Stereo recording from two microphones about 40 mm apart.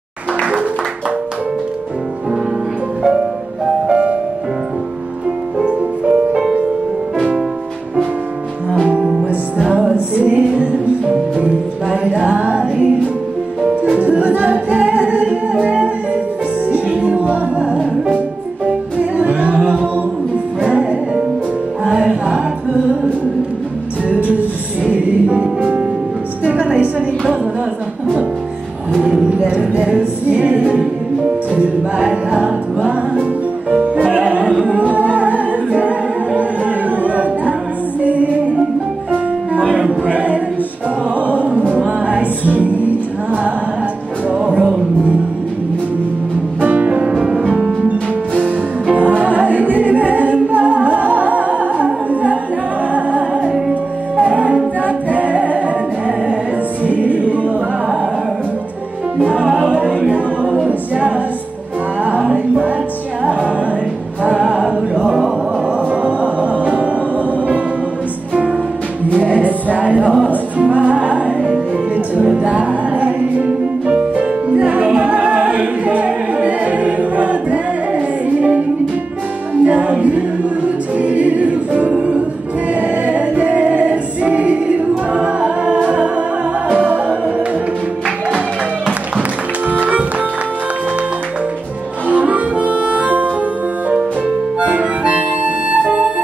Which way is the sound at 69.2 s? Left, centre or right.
Right.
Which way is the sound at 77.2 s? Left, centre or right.
Right.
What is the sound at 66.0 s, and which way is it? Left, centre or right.
Music, right.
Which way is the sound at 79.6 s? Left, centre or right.
Right.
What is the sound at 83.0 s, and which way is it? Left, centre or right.
Music, right.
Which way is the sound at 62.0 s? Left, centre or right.
Right.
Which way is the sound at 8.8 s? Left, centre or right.
Right.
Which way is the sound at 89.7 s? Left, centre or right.
Right.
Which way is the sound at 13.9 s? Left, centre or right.
Right.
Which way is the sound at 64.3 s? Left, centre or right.
Right.